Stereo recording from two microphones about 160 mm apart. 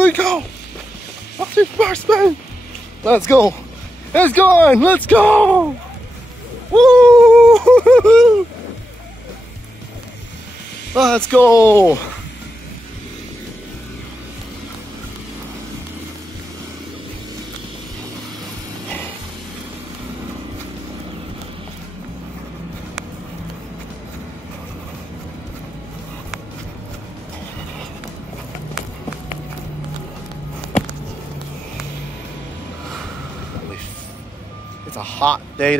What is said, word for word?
Here we go. Off to the bar spin. Let's go. It's going. Let's go. Woo! Let's go. It's a hot day.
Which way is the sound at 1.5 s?
5° left (ahead or behind).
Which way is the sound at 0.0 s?
5° left (ahead or behind).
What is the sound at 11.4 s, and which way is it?
Speech, 15° left (ahead or behind).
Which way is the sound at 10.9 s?
Centre (ahead or behind).